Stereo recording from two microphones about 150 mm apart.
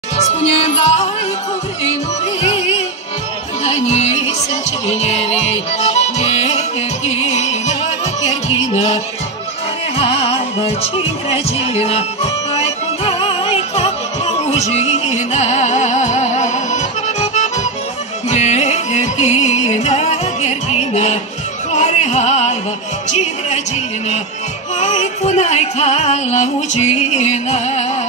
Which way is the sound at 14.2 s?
50° left (ahead or behind).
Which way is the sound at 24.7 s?
50° left (ahead or behind).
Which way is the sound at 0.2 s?
45° left (ahead or behind).